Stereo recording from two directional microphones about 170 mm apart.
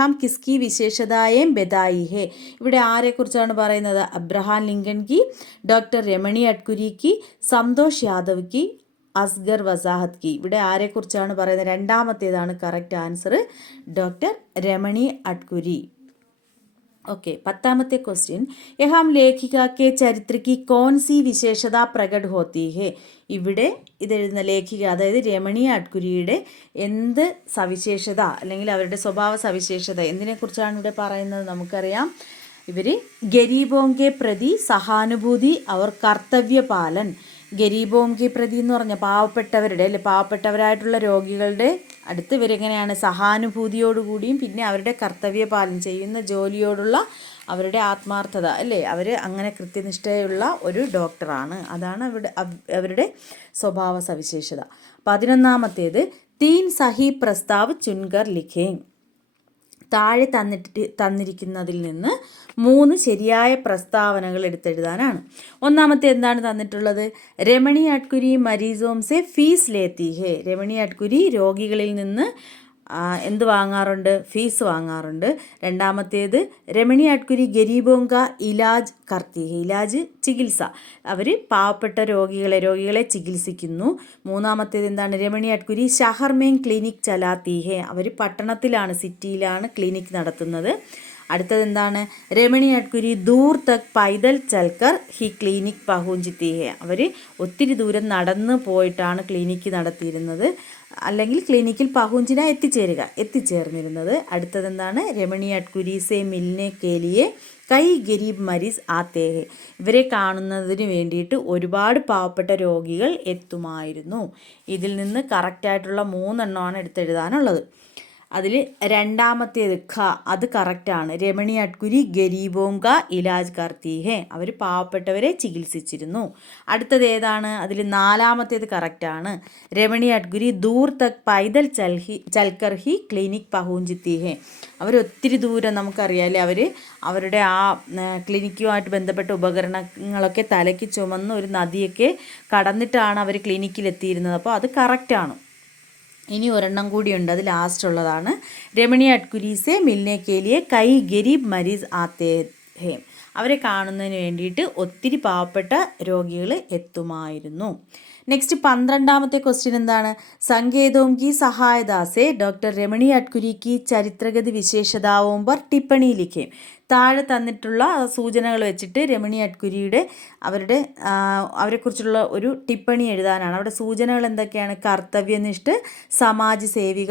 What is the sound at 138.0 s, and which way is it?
Speech, 20° left (ahead or behind).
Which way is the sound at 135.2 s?
Centre (ahead or behind).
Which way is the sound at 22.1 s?
25° left (ahead or behind).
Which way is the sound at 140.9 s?
15° left (ahead or behind).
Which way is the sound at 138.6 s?
5° left (ahead or behind).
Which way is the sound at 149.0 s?
5° right (ahead or behind).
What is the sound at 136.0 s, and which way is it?
Speech, 30° left (ahead or behind).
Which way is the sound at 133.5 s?
15° left (ahead or behind).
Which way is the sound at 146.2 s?
30° left (ahead or behind).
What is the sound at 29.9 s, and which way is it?
A woman's voice, 25° left (ahead or behind).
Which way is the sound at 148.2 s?
15° left (ahead or behind).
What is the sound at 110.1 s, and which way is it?
Speech, centre (ahead or behind).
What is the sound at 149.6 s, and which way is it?
A woman's voice, 20° left (ahead or behind).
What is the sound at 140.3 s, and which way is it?
A woman's voice, 35° left (ahead or behind).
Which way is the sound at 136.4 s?
20° left (ahead or behind).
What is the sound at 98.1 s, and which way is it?
A woman's voice, centre (ahead or behind).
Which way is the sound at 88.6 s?
10° left (ahead or behind).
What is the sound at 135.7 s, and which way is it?
A woman's voice, 15° left (ahead or behind).